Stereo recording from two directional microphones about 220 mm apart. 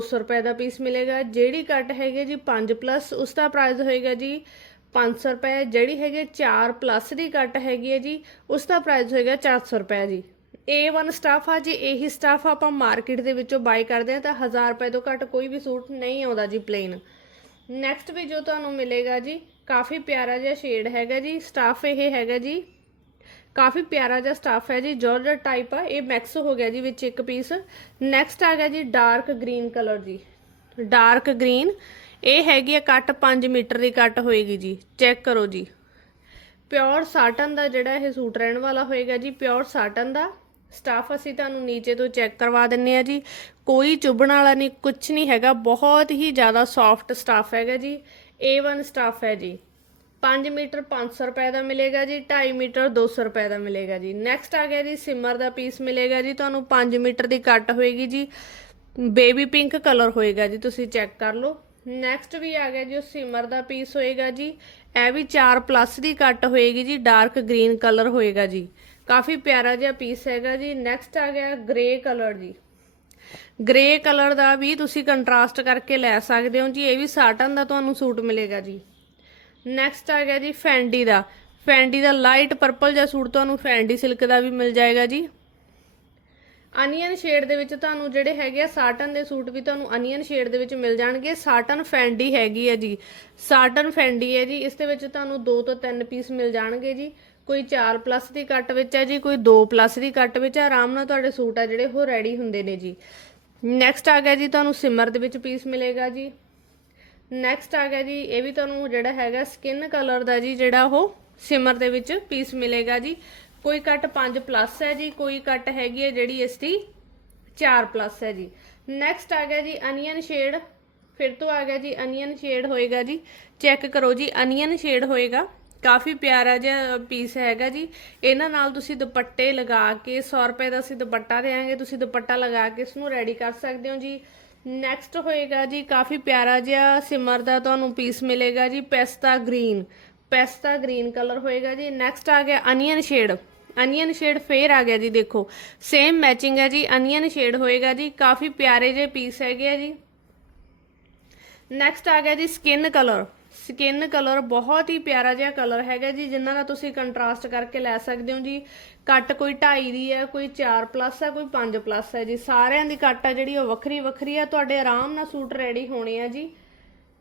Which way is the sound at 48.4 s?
50° right (ahead or behind).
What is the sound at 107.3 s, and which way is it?
A woman's voice, 45° right (ahead or behind).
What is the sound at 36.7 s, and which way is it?
A woman's voice, 50° right (ahead or behind).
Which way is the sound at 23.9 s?
45° right (ahead or behind).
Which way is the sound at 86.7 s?
50° right (ahead or behind).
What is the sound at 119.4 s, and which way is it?
A woman's voice, 45° right (ahead or behind).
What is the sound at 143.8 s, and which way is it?
A woman's voice, 45° right (ahead or behind).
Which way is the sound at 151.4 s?
45° right (ahead or behind).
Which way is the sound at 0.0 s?
45° right (ahead or behind).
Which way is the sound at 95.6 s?
45° right (ahead or behind).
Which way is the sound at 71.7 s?
50° right (ahead or behind).